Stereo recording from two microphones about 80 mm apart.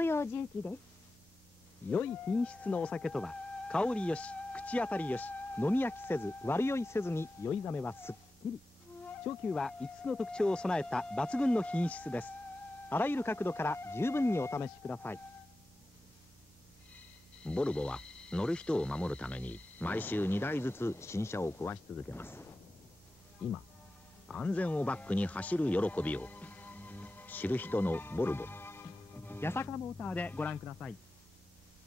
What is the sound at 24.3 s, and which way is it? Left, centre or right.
Speech, centre.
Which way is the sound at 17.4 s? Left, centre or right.
Centre.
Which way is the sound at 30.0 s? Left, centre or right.
Centre.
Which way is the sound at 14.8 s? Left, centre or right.
Left.